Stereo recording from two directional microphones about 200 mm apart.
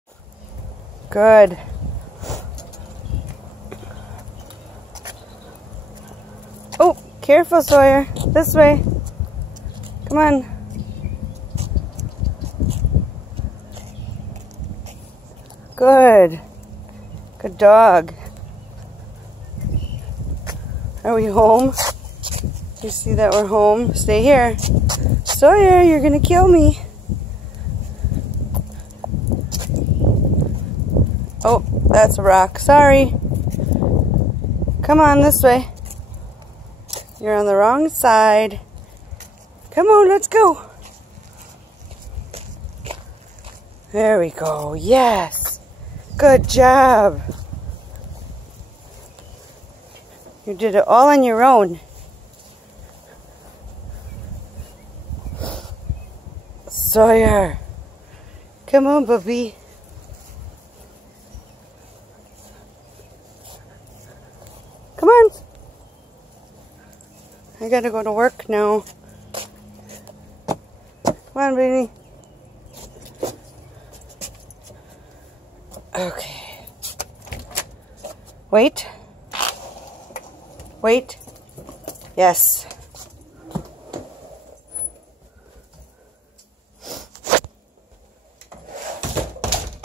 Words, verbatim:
Good. Oh, careful, Sawyer. This way. Come on. Good. Good dog. Are we home? You see that we're home? Stay here. Sawyer, you're gonna kill me. Oh, that's a rock. Sorry. Come on, this way. You're on the wrong side. Come on, let's go. There we go. Yes. Good job. You did it all on your own. Sawyer. Come on, puppy. Come on. I gotta go to work now. Come on, baby. Okay. Wait. Wait. Yes.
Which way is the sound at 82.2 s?
Centre (ahead or behind).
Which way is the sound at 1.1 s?
5° left (ahead or behind).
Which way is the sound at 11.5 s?
30° right (ahead or behind).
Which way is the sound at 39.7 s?
10° right (ahead or behind).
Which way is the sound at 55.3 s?
5° left (ahead or behind).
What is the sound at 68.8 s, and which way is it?
Dog, 30° right (ahead or behind).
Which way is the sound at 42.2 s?
30° right (ahead or behind).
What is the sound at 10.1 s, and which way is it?
Speech, 5° left (ahead or behind).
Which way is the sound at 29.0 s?
25° right (ahead or behind).